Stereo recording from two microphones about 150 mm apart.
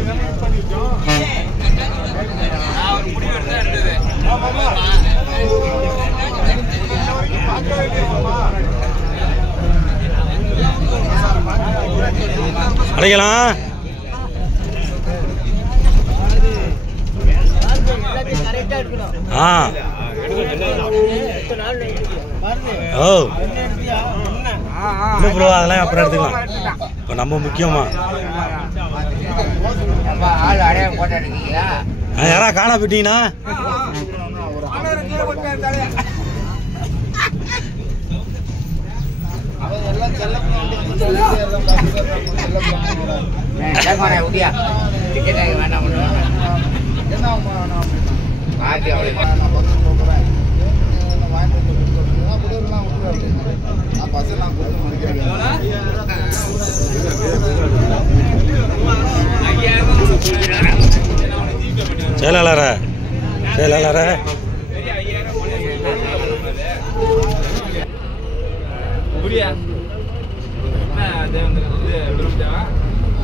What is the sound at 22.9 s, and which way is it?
Speech, centre (ahead or behind).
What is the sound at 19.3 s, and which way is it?
Speech, 5° left (ahead or behind).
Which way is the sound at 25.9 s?
10° left (ahead or behind).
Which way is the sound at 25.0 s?
10° right (ahead or behind).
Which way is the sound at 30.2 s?
25° right (ahead or behind).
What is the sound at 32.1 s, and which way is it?
A man's voice, 10° left (ahead or behind).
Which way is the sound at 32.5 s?
20° left (ahead or behind).